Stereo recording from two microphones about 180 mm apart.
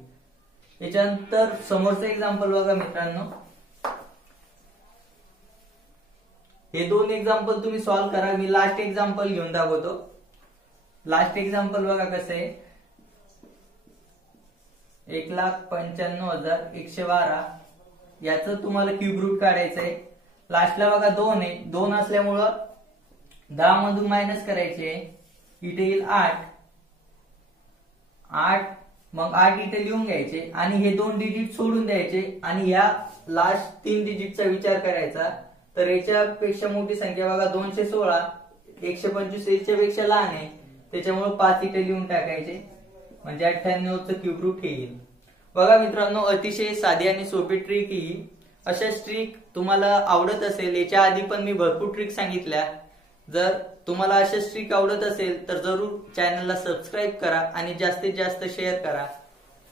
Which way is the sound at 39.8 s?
15° left (ahead or behind).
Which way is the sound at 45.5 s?
10° left (ahead or behind).